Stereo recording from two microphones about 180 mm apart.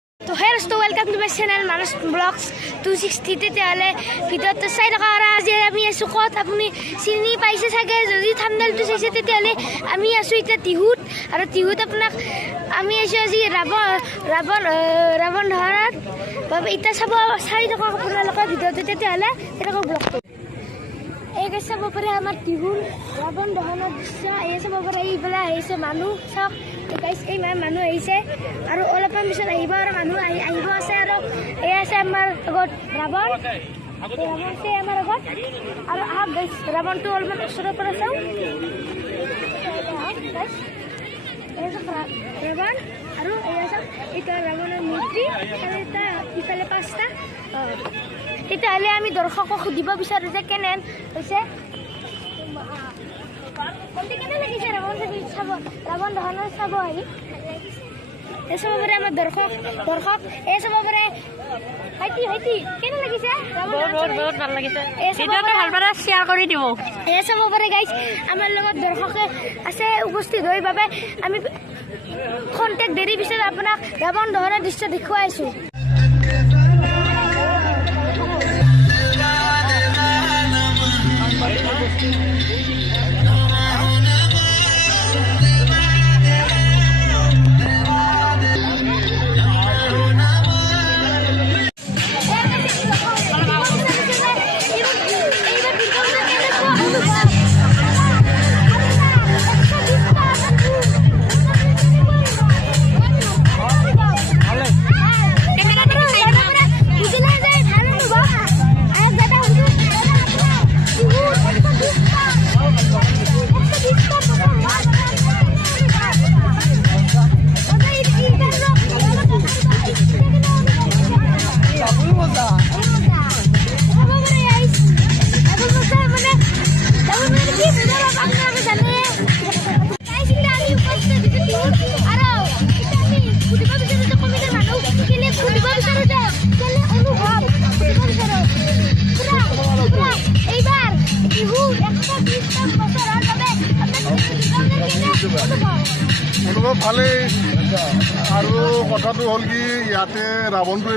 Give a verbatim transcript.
তো হে দোস্ত, welcome to my channel Manas blogs two sixty. তেতিয়াহ'লে ভিডিঅ'টো চাই থকা আৰু আজি আমি আছোঁ ক'ত আপুনি চিনি পাইছে চাগে। যদি থাম্বনেইলটো চাইছে তেতিয়াহ'লে আমি আছোঁ এতিয়া টিহুত। আৰু টিহুত আপোনাক আমি আছোঁ আজি ৰাৱণ ৰাৱণ ৰাৱণ ধৰাত এতিয়া চাব চাই থকা আপোনালোকৰ ভিডিঅ'টো। তেতিয়াহ'লে তেনেকুৱা ব্লগটো এই চাব পাৰে আমাৰ টিহুৰ ৰাৱণ দহনৰ দৃশ্য এই চাব পাৰে। এইফালে আহিছে মানুহ চাওক, এই মানুহ আহিছে আৰু অলপমান পিছত আহিব আৰু মানুহ আহি আহিব আছে। আৰু এই আছে আমাৰ আগত ৰাৱণ, ৰাৱণ আছে আমাৰ আগত। আৰু আহক গাইছ, ৰাৱণটো অলপমান ওচৰৰ পৰা চাওঁ। ৰাৱণ আৰু এই চাওক, এতিয়া ৰাৱণৰ মূৰ্তি চাৰিটা, ইফালে পাঁচটা। তেতিয়াহ'লে আমি দৰ্শকক সুধিব বিচাৰোঁ যে কেনে হৈছে, কেনে লাগিছে ৰাৱণ চাব ৰাৱণ দহনৰ চাব আহি। এই চাব পাৰে আমাৰ দৰ্শক দৰ্শক এই চাব পাৰে ভাইটি ভাইটি কেনে লাগিছে? বহুত ভাল লাগিছে, শ্বেয়াৰ কৰি দিব। এই চাব পাৰে গাইছ, আমাৰ লগত দৰ্শকে আছে উপস্থিত হৈ বাবে আমি খন্তেক দেৰি পিছত আপোনাক ৰাৱণ দহনৰ দৃশ্য দেখুৱাইছোঁ। অনুভৱ ভালেই। আৰু কথাটো হ'ল কি, ইয়াতে ৰাৱণটো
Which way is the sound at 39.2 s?
80° left.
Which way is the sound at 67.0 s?
70° left (ahead or behind).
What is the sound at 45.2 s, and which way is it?
Speech, 45° right (ahead or behind).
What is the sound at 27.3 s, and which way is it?
A woman's voice, 50° right (ahead or behind).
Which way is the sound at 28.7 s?
50° right (ahead or behind).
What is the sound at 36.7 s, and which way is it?
Speech, 5° left (ahead or behind).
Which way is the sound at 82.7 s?
20° right (ahead or behind).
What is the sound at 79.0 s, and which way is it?
Music, 35° left (ahead or behind).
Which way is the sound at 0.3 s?
Centre (ahead or behind).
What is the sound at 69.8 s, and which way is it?
A woman's voice, 10° left (ahead or behind).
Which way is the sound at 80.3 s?
20° right (ahead or behind).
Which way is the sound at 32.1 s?
20° left (ahead or behind).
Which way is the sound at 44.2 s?
50° right (ahead or behind).